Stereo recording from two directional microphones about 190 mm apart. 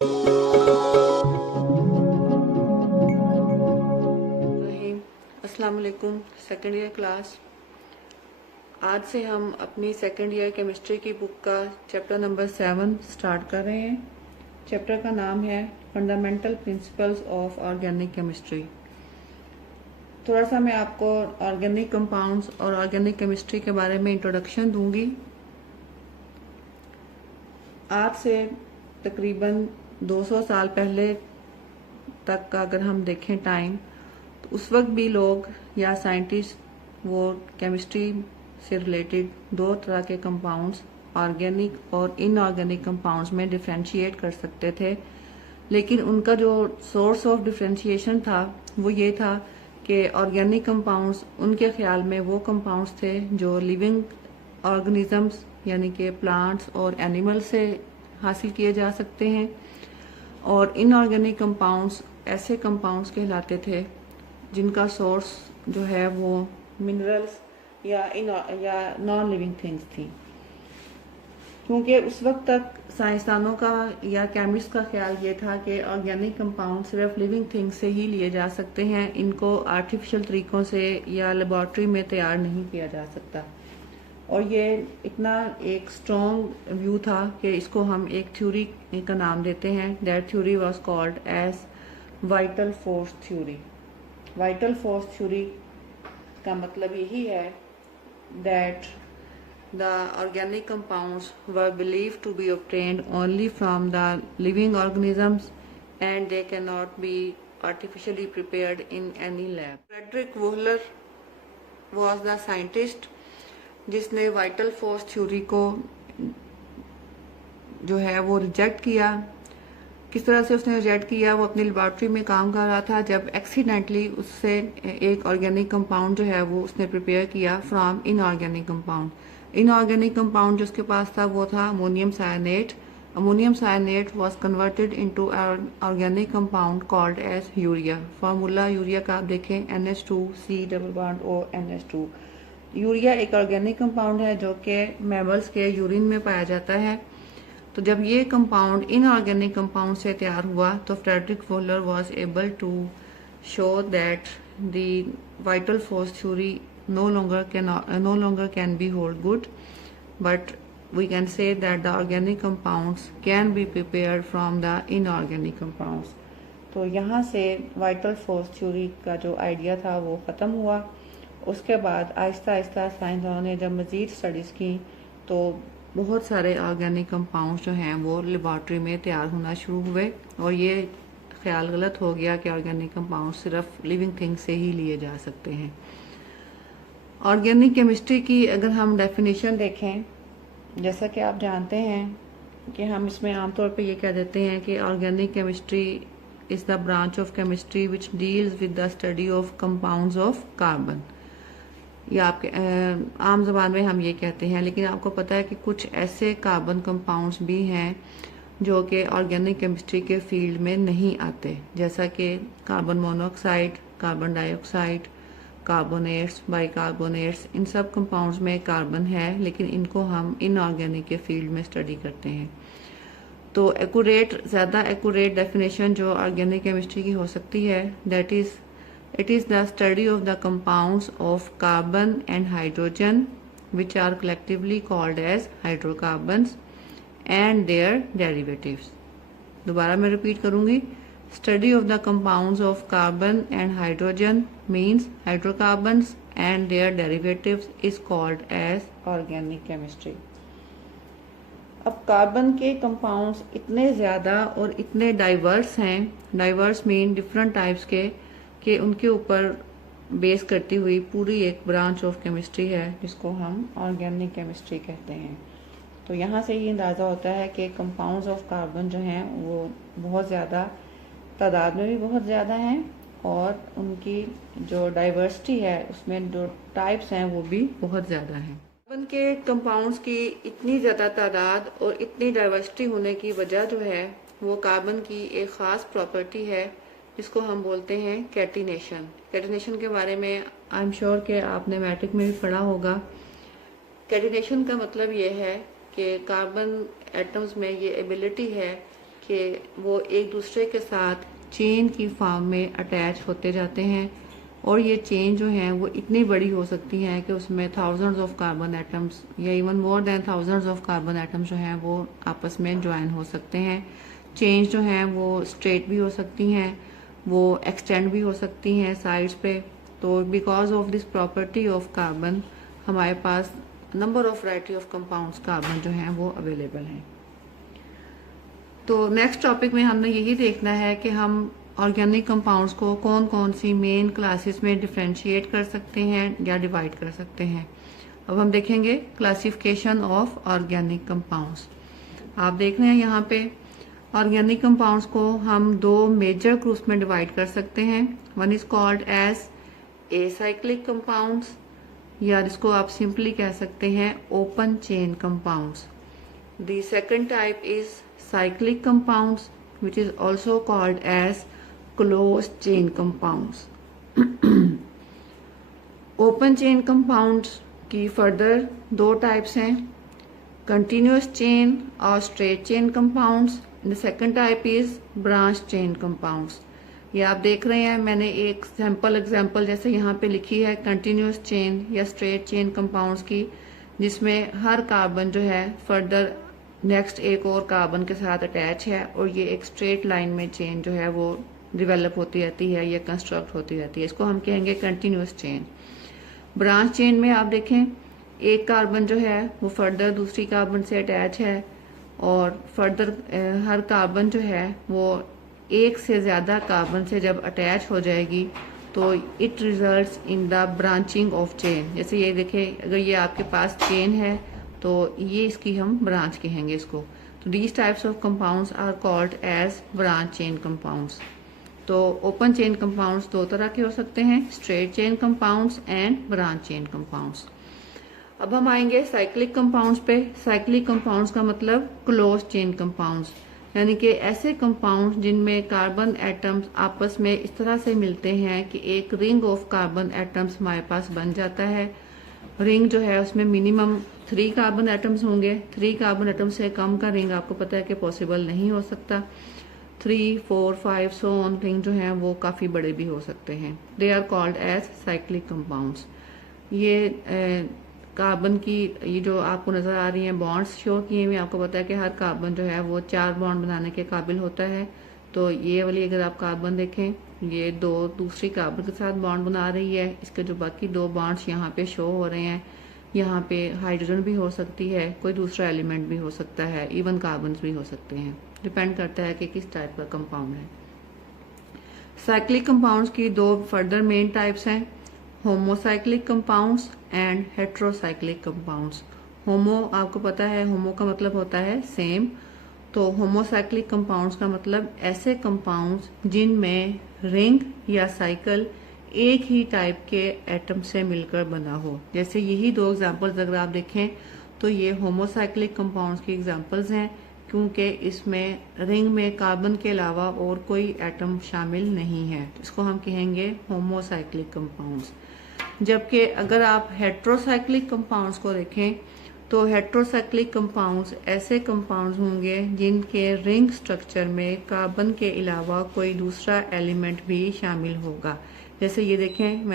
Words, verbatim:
अस्सलाम वालेकुम। Second year class, आज से हम अपनी सेकेंड ईयर केमिस्ट्री की बुक का चैप्टर नंबर सेवन स्टार्ट कर रहे हैं। चैप्टर का नाम है fundamental principles of organic chemistry. थोड़ा सा मैं आपको ऑर्गेनिक कंपाउंड्स और ऑर्गेनिक केमिस्ट्री के बारे में इंट्रोडक्शन दूंगी। आज से तकरीबन दो सौ साल पहले तक का अगर हम देखें टाइम, तो उस वक्त भी लोग या साइंटिस्ट वो केमिस्ट्री से रिलेटेड दो तरह के कंपाउंड्स, ऑर्गेनिक और इनऑर्गेनिक कंपाउंड्स में डिफरेंशिएट कर सकते थे। लेकिन उनका जो सोर्स ऑफ डिफरेंशिएशन था वो ये था कि ऑर्गेनिक कंपाउंड्स उनके ख्याल में वो कंपाउंड्स थे जो लिविंग ऑर्गेनिजम्स यानी कि प्लांट्स और एनिमल से हासिल किए जा सकते हैं, और इनऑर्गेनिक कंपाउंड्स ऐसे कंपाउंड्स कहलाते थे जिनका सोर्स जो है वो मिनरल्स या इन या नॉन लिविंग थिंग्स थी। क्योंकि उस वक्त तक साइंसदानों का या केमिस्ट का ख्याल ये था कि ऑर्गेनिक कंपाउंड सिर्फ लिविंग थिंग्स से ही लिए जा सकते हैं, इनको आर्टिफिशियल तरीकों से या लेबॉर्ट्री में तैयार नहीं किया जा सकता। और ये इतना एक स्ट्रॉन्ग व्यू था कि इसको हम एक थ्योरी का नाम देते हैं। That theory was called as vital force theory. Vital force theory का मतलब यही है that the organic compounds were believed to be obtained only from the living organisms and they can not be artificially prepared in any lab. Friedrich Wohler was the scientist जिसने vital force theory को जो है वो reject किया। किस तरह से उसने रिजेक्ट किया? वो अपनी लेबॉर्ट्री में काम कर रहा था जब एक्सीडेंटली उससे एक ऑर्गेनिक कंपाउंड जो है वो उसने प्रिपेयर किया from inorganic compound. Inorganic compound जो उसके पास था वो था ammonium cyanate. Ammonium cyanate was converted into organic compound called as urea. Formula urea का आप देखें, N H two C double bond O N H two. Urea एक ऑर्गेनिक कंपाउंड है जो कि मैमल्स के यूरिन में पाया जाता है। तो जब ये कंपाउंड इनऑर्गेनिक कंपाउंड से तैयार हुआ तो Friedrich Wohler was able to show that the vital force theory no longer can uh, no longer can be hold good, but we can say that the organic compounds can be prepared from the inorganic compounds. तो यहाँ से vital force theory का जो idea था वो ख़त्म हुआ। उसके बाद आहिस्ता आहिस्ता साइंसदानों ने जब मज़ीद स्टडीज़ की तो बहुत सारे ऑर्गेनिक कंपाउंड्स जो हैं वो लेबॉर्ट्री में तैयार होना शुरू हुए, और ये ख्याल गलत हो गया कि ऑर्गेनिक कंपाउंड सिर्फ लिविंग थिंग से ही लिए जा सकते हैं। ऑर्गेनिक केमिस्ट्री की अगर हम डेफिनेशन देखें, जैसा कि आप जानते हैं कि हम इसमें आमतौर पे ये कह देते हैं कि organic chemistry is the branch of chemistry which deals with the study of compounds of carbon, या आपके आम जबान में हम ये कहते हैं। लेकिन आपको पता है कि कुछ ऐसे कार्बन कंपाउंड्स भी हैं जो कि ऑर्गेनिक केमिस्ट्री के फील्ड में नहीं आते, जैसा कि carbon monoxide, carbon dioxide, carbonates, bicarbonates. इन सब कंपाउंड्स में कार्बन है लेकिन इनको हम इनऑर्गेनिक के फील्ड में स्टडी करते हैं। तो एक्यूरेट ज़्यादा एक्यूरेट डेफिनेशन जो ऑर्गेनिक केमिस्ट्री की हो सकती है, that is it is the study of the compounds of carbon and hydrogen which are collectively called as hydrocarbons and there derivatives. दोबारा मैं रिपीट करूंगी, study of the compounds of carbon and hydrogen means hydrocarbons and their derivatives is called as organic chemistry. अब carbon के compounds इतने ज़्यादा और इतने diverse हैं, डाइवर्स मीन डिफरेंट टाइप्स के, कि उनके ऊपर बेस करती हुई पूरी एक ब्रांच ऑफ केमिस्ट्री है जिसको हम ऑर्गेनिक केमिस्ट्री कहते हैं। तो यहाँ से ये अंदाज़ा होता है कि कंपाउंड्स ऑफ कार्बन जो हैं वो बहुत ज़्यादा तादाद में भी बहुत ज़्यादा हैं और उनकी जो डाइवर्सिटी है उसमें जो टाइप्स हैं वो भी बहुत ज़्यादा हैं। कार्बन के कंपाउंड्स की इतनी ज़्यादा तादाद और इतनी डाइवर्सिटी होने की वजह जो है वो कार्बन की एक ख़ास प्रॉपर्टी है जिसको हम बोलते हैं कैटिनेशन। कैटिनेशन के बारे में आई एम श्योर कि आपने मैट्रिक में भी पढ़ा होगा। कैटिनेशन का मतलब ये है कि कार्बन एटम्स में ये एबिलिटी है कि वो एक दूसरे के साथ चेन की फॉर्म में अटैच होते जाते हैं और ये चेन जो है वो इतनी बड़ी हो सकती है कि उसमें थाउजेंड्स ऑफ कार्बन एटम्स या even more than thousands of carbon atoms जो हैं वो आपस में ज्वाइन हो सकते हैं। चेन जो हैं वो स्ट्रेट भी हो सकती हैं, वो एक्सटेंड भी हो सकती हैं साइड्स पे। तो because of this property of carbon हमारे पास number of variety of compounds carbon जो हैं वो अवेलेबल हैं। तो नेक्स्ट टॉपिक में हमने यही देखना है कि हम ऑर्गेनिक कंपाउंड्स को कौन कौन सी मेन क्लासेस में डिफरेंशिएट कर सकते हैं या डिवाइड कर सकते हैं। अब हम देखेंगे क्लासिफिकेशन ऑफ ऑर्गेनिक कंपाउंड्स। आप देख रहे हैं यहाँ पे ऑर्गेनिक कंपाउंड्स को हम दो मेजर ग्रुप्स में डिवाइड कर सकते हैं। One is called as acyclic compounds या जिसको आप सिंपली कह सकते हैं open chain compounds. The second type is cyclic compounds which is also called as closed chain compounds. open chain compounds की further दो types हैं, continuous chain और straight chain compounds. The second type is branch chain compounds. ये आप देख रहे हैं मैंने एक सैम्पल एग्जाम्पल जैसे यहाँ पे लिखी है कंटिन्यूस चेन या स्ट्रेट चेन कंपाउंड्स की, जिसमें हर कार्बन जो है फर्दर नेक्स्ट एक और कार्बन के साथ अटैच है और ये एक स्ट्रेट लाइन में चेन जो है वो डेवलप होती रहती है या कंस्ट्रक्ट होती रहती है। इसको हम कहेंगे कंटिन्यूस चेन। ब्रांच चेन में आप देखें एक कार्बन जो है वो फर्दर दूसरी कार्बन से अटैच है और फर्दर हर कार्बन जो है वो एक से ज़्यादा कार्बन से जब अटैच हो जाएगी तो it results in the branching of chain. जैसे ये देखें अगर ये आपके पास चेन है तो ये इसकी हम ब्रांच कहेंगे इसको। तो these types of compounds are called as branch chain compounds. तो ओपन चेन कंपाउंड्स दो तरह के हो सकते हैं, straight chain compounds and branch chain compounds. अब हम आएंगे साइक्लिक कंपाउंड्स पे। साइक्लिक कंपाउंड्स का मतलब क्लोज चेन कंपाउंड्स, यानी कि ऐसे कंपाउंड्स जिनमें कार्बन एटम्स आपस में इस तरह से मिलते हैं कि एक रिंग ऑफ कार्बन एटम्स हमारे पास बन जाता है। रिंग जो है उसमें मिनिमम थ्री कार्बन एटम्स होंगे। थ्री कार्बन एटम से कम का रिंग आपको पता है कि पॉसिबल नहीं हो सकता। Three four five so on ring जो है वो काफ़ी बड़े भी हो सकते हैं। They are called as cyclic compounds. ये कार्बन की ये जो आपको नज़र आ रही हैं बॉन्ड्स शो किए हुए, आपको पता है कि हर कार्बन जो है वो चार बॉन्ड बनाने के काबिल होता है। तो ये वाली अगर आप कार्बन देखें ये दो दूसरी कार्बन के साथ बॉन्ड बना रही है। इसके जो बाकी दो बॉन्ड्स यहाँ पे शो हो रहे हैं, यहाँ पे हाइड्रोजन भी हो सकती है, कोई दूसरा एलिमेंट भी हो सकता है, इवन कार्बन भी हो सकते हैं, डिपेंड करता है कि किस टाइप का कंपाउंड है। साइक्लिक कंपाउंड्स की दो फर्दर मेन टाइप्स हैं, homocyclic compounds and heterocyclic compounds. होमो आपको पता है होमो का मतलब होता है सेम। तो होमोसाइक्लिक कंपाउंड्स का मतलब ऐसे कंपाउंड्स जिनमें रिंग या साइकिल एक ही टाइप के एटम से मिलकर बना हो। जैसे यही दो एग्जांपल्स अगर आप देखें तो ये होमोसाइक्लिक कंपाउंड्स की एग्जांपल्स हैं, क्योंकि इसमें रिंग में कार्बन के अलावा और कोई एटम शामिल नहीं है। इसको हम कहेंगे होमोसाइक्लिक कंपाउंड्स। जबकि अगर आप हेट्रोसाइक्लिक कंपाउंड्स को देखें तो हेट्रोसाइक्लिक कंपाउंड्स ऐसे कंपाउंड्स होंगे जिनके रिंग स्ट्रक्चर में कार्बन के अलावा कोई दूसरा एलिमेंट भी शामिल होगा। जैसे ये देखें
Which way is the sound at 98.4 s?
40° right (ahead or behind).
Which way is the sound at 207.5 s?
55° right (ahead or behind).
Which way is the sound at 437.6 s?
50° right (ahead or behind).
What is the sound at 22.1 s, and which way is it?
Speech, 50° right (ahead or behind).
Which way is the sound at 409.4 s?
55° right (ahead or behind).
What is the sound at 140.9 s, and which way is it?
A woman's voice, 40° right (ahead or behind).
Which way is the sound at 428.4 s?
50° right (ahead or behind).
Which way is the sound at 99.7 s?
55° right (ahead or behind).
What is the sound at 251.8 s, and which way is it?
A woman's voice, 40° right (ahead or behind).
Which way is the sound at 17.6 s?
50° right (ahead or behind).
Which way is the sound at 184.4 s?
50° right (ahead or behind).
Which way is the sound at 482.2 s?
55° right (ahead or behind).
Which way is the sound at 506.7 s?
55° right (ahead or behind).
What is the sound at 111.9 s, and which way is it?
A woman's voice, 55° right (ahead or behind).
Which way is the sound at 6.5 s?
55° right (ahead or behind).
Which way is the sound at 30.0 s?
50° right (ahead or behind).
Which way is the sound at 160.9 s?
50° right (ahead or behind).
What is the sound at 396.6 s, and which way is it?
A woman's voice, 55° right (ahead or behind).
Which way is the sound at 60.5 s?
55° right (ahead or behind).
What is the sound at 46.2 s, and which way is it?
A woman's voice, 50° right (ahead or behind).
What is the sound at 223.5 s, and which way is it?
Speech, 50° right (ahead or behind).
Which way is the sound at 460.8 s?
55° right (ahead or behind).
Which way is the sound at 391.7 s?
55° right (ahead or behind).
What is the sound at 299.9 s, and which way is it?
Speech, 50° right (ahead or behind).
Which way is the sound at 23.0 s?
50° right (ahead or behind).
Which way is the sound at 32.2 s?
55° right (ahead or behind).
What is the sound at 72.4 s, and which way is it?
A woman's voice, 45° right (ahead or behind).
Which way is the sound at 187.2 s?
50° right (ahead or behind).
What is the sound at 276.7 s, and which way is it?
Speech, 40° right (ahead or behind).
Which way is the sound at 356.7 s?
55° right (ahead or behind).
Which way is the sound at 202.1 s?
55° right (ahead or behind).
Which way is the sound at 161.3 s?
55° right (ahead or behind).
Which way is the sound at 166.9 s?
40° right (ahead or behind).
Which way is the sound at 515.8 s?
55° right (ahead or behind).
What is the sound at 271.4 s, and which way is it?
A woman's voice, 40° right (ahead or behind).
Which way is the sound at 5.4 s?
50° right (ahead or behind).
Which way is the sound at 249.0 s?
40° right (ahead or behind).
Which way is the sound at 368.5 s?
55° right (ahead or behind).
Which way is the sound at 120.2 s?
55° right (ahead or behind).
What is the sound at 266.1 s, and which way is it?
A woman's voice, 40° right (ahead or behind).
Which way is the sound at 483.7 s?
55° right (ahead or behind).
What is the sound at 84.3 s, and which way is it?
Speech, 40° right (ahead or behind).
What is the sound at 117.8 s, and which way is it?
Speech, 55° right (ahead or behind).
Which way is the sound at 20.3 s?
45° right (ahead or behind).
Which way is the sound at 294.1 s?
50° right (ahead or behind).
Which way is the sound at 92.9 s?
40° right (ahead or behind).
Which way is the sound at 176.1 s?
50° right (ahead or behind).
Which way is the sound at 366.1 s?
55° right (ahead or behind).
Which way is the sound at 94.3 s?
40° right (ahead or behind).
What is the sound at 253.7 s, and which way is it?
Speech, 35° right (ahead or behind).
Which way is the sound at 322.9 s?
55° right (ahead or behind).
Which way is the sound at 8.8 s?
50° right (ahead or behind).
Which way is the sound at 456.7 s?
55° right (ahead or behind).